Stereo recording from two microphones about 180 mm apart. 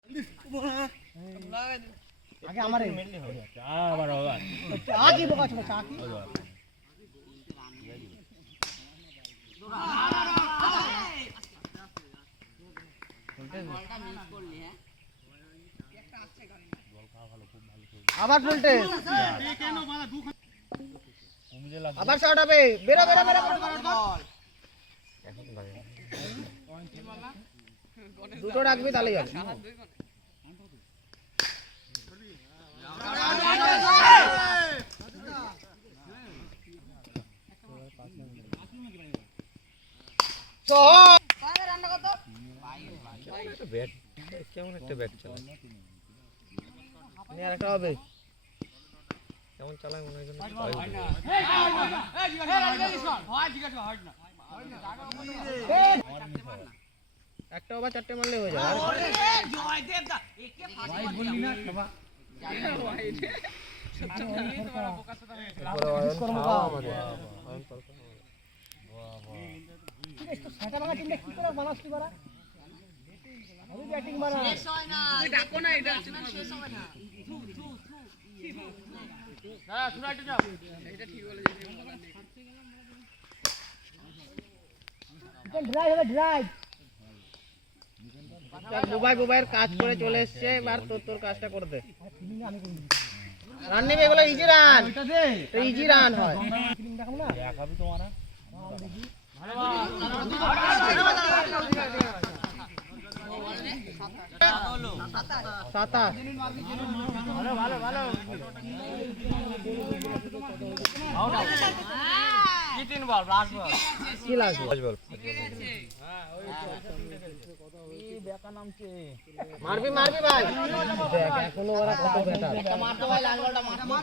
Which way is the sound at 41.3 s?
50° right (ahead or behind).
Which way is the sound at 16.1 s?
55° right (ahead or behind).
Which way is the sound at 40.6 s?
30° right (ahead or behind).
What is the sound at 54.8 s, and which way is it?
Speech, 5° left (ahead or behind).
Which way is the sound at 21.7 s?
55° right (ahead or behind).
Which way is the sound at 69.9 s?
45° left (ahead or behind).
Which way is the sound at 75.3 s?
65° right (ahead or behind).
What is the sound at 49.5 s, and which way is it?
Speech, 85° left.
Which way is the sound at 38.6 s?
40° right (ahead or behind).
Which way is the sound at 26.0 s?
35° right (ahead or behind).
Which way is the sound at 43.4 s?
75° left (ahead or behind).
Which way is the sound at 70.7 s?
60° right (ahead or behind).